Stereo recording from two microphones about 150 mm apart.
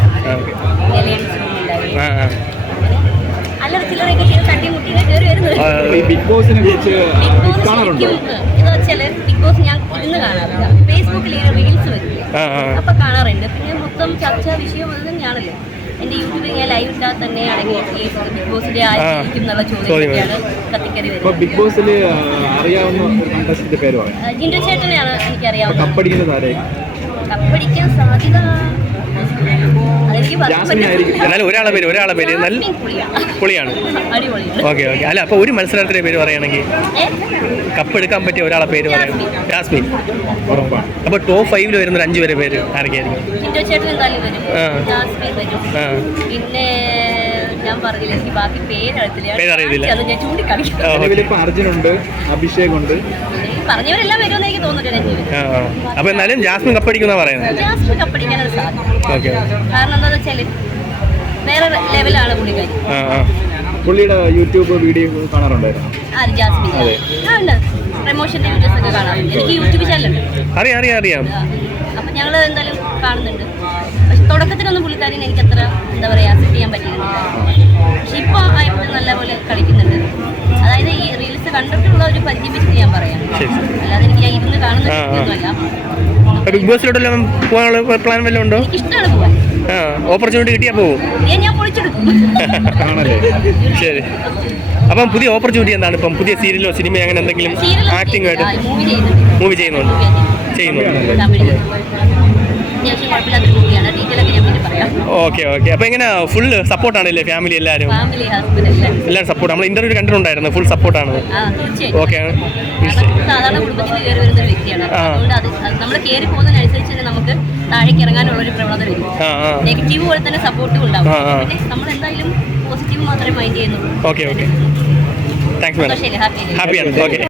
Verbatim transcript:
അല്ലറ ചില്ലറൊക്കെ ചെയ്ത് തട്ടിമുട്ടിയൊക്കെ കയറി വരുന്നത്. ബിഗ് ബോസിനെ കുറിച്ച് കാണാറുണ്ടോ? ഇത് വെച്ചാൽ ബിഗ് ബോസ് ഞാൻ ഇരുന്ന് കാണാറില്ല, ഫേസ്ബുക്കിൽ ഇങ്ങനെ റീൽസ് വരില്ല, അപ്പൊ കാണാറുണ്ട്. പിന്നെ മൊത്തം ചർച്ചാ വിഷയം അത് തന്നെയാണല്ലോ. എൻ്റെ യൂട്യൂബിൽ ഞാൻ ലൈവ് ഇട്ടാൽ തന്നെ ആണെങ്കിൽ ബിഗ് ബോസിന്റെ ആയിരിക്കും എന്നുള്ള ചോദ്യമൊക്കെയാണ് കത്തിക്കറി വരുന്നത്. ബിഗ് ബോസിൽ ജിൻഡോ ചേട്ടനെയാണ് എനിക്കറിയാവുന്നത്. കപ്പടിക്കാൻ സാധ്യത എന്നാലും ഒരാളെ പേര് ഒരാളെ പേര് നല്ല പൊളിയാണ്. Okay okay. അല്ല അപ്പോൾ ഒരു മത്സരത്തിന്റെ പേര് പറയുകയാണെങ്കിൽ കപ്പെടുക്കാൻ പറ്റിയ ഒരാളെ പേര് പറയാം. ജാസ്മിൻ. അപ്പോൾ ടോപ്പ് ഫൈവില് വരുന്ന ഒരു അഞ്ചു പേരെ പേര് ആരൊക്കെയായിരിക്കും? പിന്നെ ഞാൻ പറഞ്ഞില്ല, എനിക്ക് ബാക്കി പേരറിയത്തില്ല. അർജുനുണ്ട്, അഭിഷേക് ഉണ്ട്, പറഞ്ഞവരെല്ലാം വരുമെന്ന് എനിക്ക് തോന്നുന്നില്ല. അപ്പൊ എന്നാലും ജാസ്മിൻ കപ്പടിക്കുന്ന പറയുന്നത്. ജാസ്മിൻ കപ്പടിക്കാനാണ് സാധ്യത. കാരണം എന്താണെന്ന് വെച്ചാല് വേറെ ലെവലാണ് പുള്ളിക്കാരി. പുള്ളിയുടെ യൂട്യൂബ് വീഡിയോ കാണാറുണ്ടായിരുന്നു. ജാസ്മിൻ പ്രമോഷന്റെ വീഡിയോസ് ഒക്കെ കാണാറുണ്ട്. എനിക്ക് യൂട്യൂബ് ചാനലുണ്ട്. അറിയാം അറിയാം അറിയാം. അപ്പൊ ഞങ്ങൾ എന്തായാലും കാണുന്നുണ്ട്. പക്ഷെ തുടക്കത്തിലൊന്നും പുള്ളിക്കാരിനെ എനിക്ക് അത്ര എന്താ പറയാ സെറ്റ് ചെയ്യാൻ പറ്റിയിരുന്നില്ല. പക്ഷെ ഇപ്പൊ ആയപ്പോൾ നല്ലപോലെ കളിക്കുന്നുണ്ട്. അതായത് ഈ റീൽസ് കണ്ടിട്ടുള്ള ഒരു പരിചയം വെച്ചിട്ട് ഞാൻ പറയാം, അല്ലാതെ എനിക്ക് ഞാൻ ഇരുന്ന് കാണുന്നൊന്നുമല്ല. ബിഗ് ബോസിലോട്ടെല്ലാം പോകാനുള്ള പ്ലാൻ വല്ലതും ഉണ്ടോ? എനിക്ക് ഇഷ്ടമാണ് പോകാൻ. ഓപ്പർച്യൂണിറ്റി കിട്ടിയാൽ പോകും. ഞാൻ പൊളിച്ചെടുക്കും. ശരി. അപ്പം പുതിയ ഓപ്പർച്യൂണിറ്റി എന്താണ്? ഇപ്പം പുതിയ സീരിയലോ സിനിമയോ അങ്ങനെ എന്തെങ്കിലും ആക്ടിംഗ് ആയിട്ട് മൂവി ചെയ്യുന്നുണ്ട് ചെയ്യുന്നുണ്ട് ഓക്കെ ഓക്കെ. അപ്പോൾ എങ്ങനെ ഫുൾ സപ്പോർട്ടാണല്ലേ ഫാമിലി എല്ലാവരും? എല്ലാവരും സപ്പോർട്ട്. നമ്മൾ ഇന്റർവ്യൂ കണ്ടിട്ടുണ്ടായിരുന്നു, ഫുൾ സപ്പോർട്ടാണ്. ഓക്കെ. സാധാരണ കുടുംബത്തിൽ കയറി വരുന്ന ഒരു വ്യക്തിയാണ്. അതുകൊണ്ട് അത് നമ്മൾ കയറി പോകുന്നതിനനുസരിച്ച് നമുക്ക് താഴേക്ക് ഇറങ്ങാനുള്ള ഒരു പ്രവണത വരും. നെഗറ്റീവ് പോലെ തന്നെ സപ്പോർട്ടും ഉണ്ടാവും. പിന്നെ നമ്മൾ എന്തായാലും പോസിറ്റീവ് മാത്രമേ മൈൻഡ് ചെയ്യുന്നുള്ളൂ. Okay okay. Thanks madam. ഹാപ്പിയാണ്. ഓക്കെ.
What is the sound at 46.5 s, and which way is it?
Speech, 10° left (ahead or behind).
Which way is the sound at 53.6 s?
10° left (ahead or behind).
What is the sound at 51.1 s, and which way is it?
Speech, 60° right (ahead or behind).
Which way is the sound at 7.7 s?
50° right (ahead or behind).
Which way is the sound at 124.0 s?
10° left (ahead or behind).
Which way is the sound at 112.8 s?
5° left (ahead or behind).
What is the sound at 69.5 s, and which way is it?
A woman's voice, 10° left (ahead or behind).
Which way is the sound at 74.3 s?
10° left (ahead or behind).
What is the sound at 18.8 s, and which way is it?
Speech, 10° left (ahead or behind).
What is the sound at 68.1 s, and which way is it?
Speech, 10° left (ahead or behind).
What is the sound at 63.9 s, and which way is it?
Speech, 55° right (ahead or behind).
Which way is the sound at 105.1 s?
10° left (ahead or behind).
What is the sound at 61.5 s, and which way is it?
Speech, 10° left (ahead or behind).